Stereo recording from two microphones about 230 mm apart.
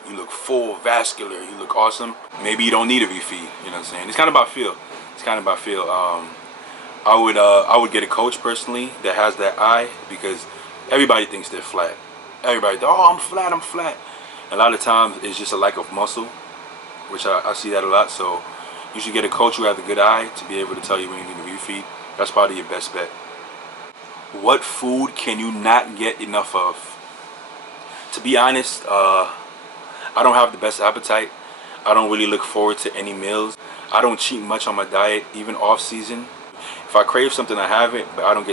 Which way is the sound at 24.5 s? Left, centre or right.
Centre.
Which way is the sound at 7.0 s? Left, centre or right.
Centre.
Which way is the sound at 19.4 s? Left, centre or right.
Centre.